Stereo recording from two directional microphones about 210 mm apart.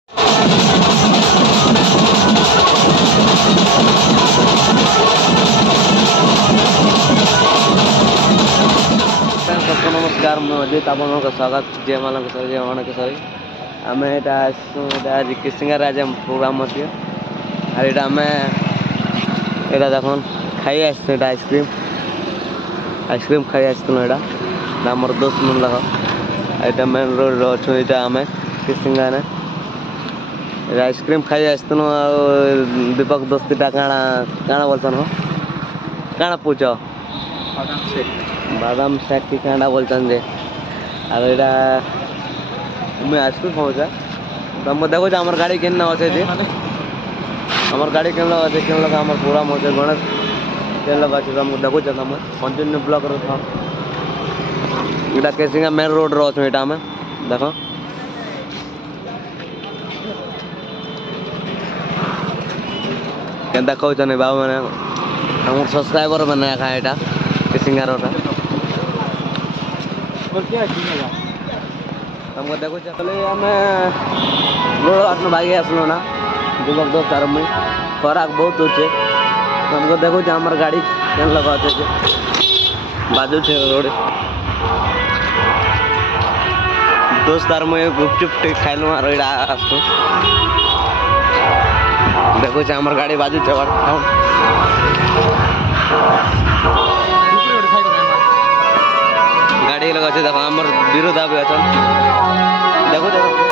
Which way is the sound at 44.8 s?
Centre (ahead or behind).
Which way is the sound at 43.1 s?
20° left (ahead or behind).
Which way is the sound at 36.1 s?
5° right (ahead or behind).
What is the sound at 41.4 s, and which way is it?
Vehicle, 20° right (ahead or behind).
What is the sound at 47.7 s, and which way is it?
Speech, 5° left (ahead or behind).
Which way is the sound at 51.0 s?
15° left (ahead or behind).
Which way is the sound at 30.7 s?
5° right (ahead or behind).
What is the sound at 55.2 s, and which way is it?
Speech, 10° right (ahead or behind).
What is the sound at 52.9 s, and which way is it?
Speech, 10° left (ahead or behind).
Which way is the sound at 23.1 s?
5° right (ahead or behind).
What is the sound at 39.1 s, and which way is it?
Speech, 25° right (ahead or behind).